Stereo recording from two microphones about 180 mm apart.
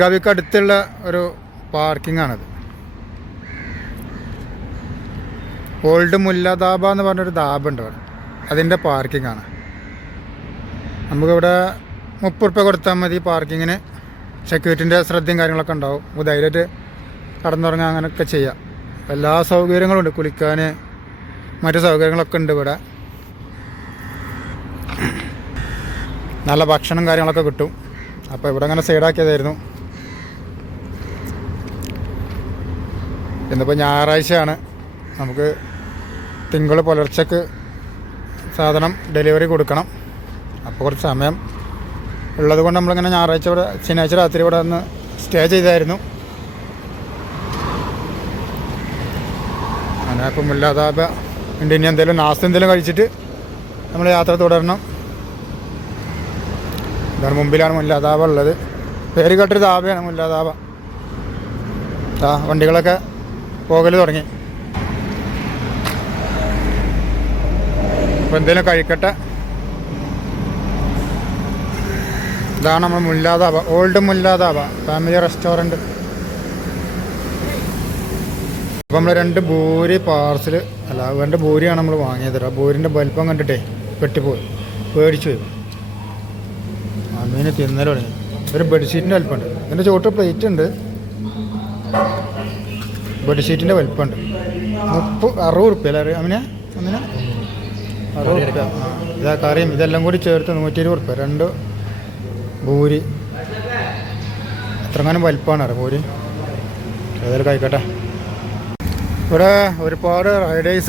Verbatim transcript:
കവിക്ക് അടുത്തുള്ള ഒരു പാർക്കിംഗ് ആണത്. ഓൾഡ് മുല്ല ധാബ എന്ന് പറഞ്ഞൊരു ധാബ ഉണ്ട് അവിടെ, അതിൻ്റെ പാർക്കിംഗ് ആണ്. നമുക്കിവിടെ മുപ്പത് റുപ്യ കൊടുത്താൽ മതി പാർക്കിങ്ങിന്. സെക്യൂരിറ്റിൻ്റെ ശ്രദ്ധയും കാര്യങ്ങളൊക്കെ ഉണ്ടാവും. നമുക്ക് ധൈര്യമായിട്ട് കടന്നുറങ്ങാൻ അങ്ങനെയൊക്കെ ചെയ്യാം. എല്ലാ സൗകര്യങ്ങളും ഉണ്ട്, കുളിക്കാൻ മറ്റു സൗകര്യങ്ങളൊക്കെ ഉണ്ട് ഇവിടെ. നല്ല ഭക്ഷണം കാര്യങ്ങളൊക്കെ കിട്ടും. അപ്പോൾ ഇവിടെ അങ്ങനെ സൈഡാക്കിയതായിരുന്നു. ഇന്നിപ്പോൾ ഞായറാഴ്ചയാണ്. നമുക്ക് തിങ്കൾ പുലർച്ചക്ക് സാധനം ഡെലിവറി കൊടുക്കണം. അപ്പോൾ കുറച്ച് സമയം ഉള്ളത് കൊണ്ട് നമ്മളിങ്ങനെ ഞായറാഴ്ച ഇവിടെ ശനിയാഴ്ച രാത്രി ഇവിടെ ഒന്ന് സ്റ്റേ ചെയ്തായിരുന്നു. അങ്ങനെ ഇപ്പം മുല്ലാതാബ ഉണ്ട്. ഇനി എന്തെങ്കിലും നാസ്ത എന്തെങ്കിലും കഴിച്ചിട്ട് നമ്മൾ യാത്ര തുടരണം. ഇതാണ് മുമ്പിലാണ് മുല്ലാതാബ ഉള്ളത്. പേര് കേട്ടൊരു ധാബയാണ് മുല്ലാതാബ. ആ വണ്ടികളൊക്കെ പോകൽ തുടങ്ങി. അപ്പോൾ എന്തെങ്കിലും കഴിക്കട്ടെ. ഇതാണ് നമ്മൾ മുല്ലാതാബ, ഓൾഡ് മുല്ലാതാബ ഫാമിലി റെസ്റ്റോറൻറ്റ്. അപ്പോൾ നമ്മൾ രണ്ട് ബൂരി പാർസൽ അല്ല രണ്ട് ബൂരിയാണ് നമ്മൾ വാങ്ങിയത്. ആ ബൂരിൻ്റെ വലിപ്പം കണ്ടിട്ടേ പെട്ടിപ്പോയി, പേടിച്ചു പോയി. അമ്മീന് തിന്നൽ തുടങ്ങി. ഒരു ബെഡ്ഷീറ്റിൻ്റെ വലിപ്പമുണ്ട്. ഇതിൻ്റെ ചോട്ട് പ്ലേറ്റ് ഉണ്ട്. ബെഡ്ഷീറ്റിൻ്റെ വലിപ്പമുണ്ട്. മുപ്പത് അറുപത് റുപ്യ അല്ലേ അമ്മീനെ? അമ്മീന അറുപത് റുപ്യ. ഇതാ കറിയും ഇതെല്ലാം കൂടി ചേർത്ത് നൂറ്റി ഇരുപത് റുപ്യ. രണ്ട് ബൂരി എത്രങ്ങാനും വലിപ്പമാണ് അറിയാം ബൂരി. ഏതായാലും കഴിക്കട്ടെ. ഇവിടെ ഒരുപാട് റൈഡേഴ്സ്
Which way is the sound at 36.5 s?
10° left (ahead or behind).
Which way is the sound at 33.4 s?
20° left (ahead or behind).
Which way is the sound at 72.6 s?
5° left (ahead or behind).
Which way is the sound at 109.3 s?
Centre (ahead or behind).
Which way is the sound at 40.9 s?
10° left (ahead or behind).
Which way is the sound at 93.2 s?
Centre (ahead or behind).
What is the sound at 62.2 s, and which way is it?
A man's voice, centre (ahead or behind).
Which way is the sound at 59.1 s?
15° left (ahead or behind).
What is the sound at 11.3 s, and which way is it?
A man's voice, centre (ahead or behind).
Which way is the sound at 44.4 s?
10° left (ahead or behind).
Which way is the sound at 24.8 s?
Centre (ahead or behind).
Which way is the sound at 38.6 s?
15° left (ahead or behind).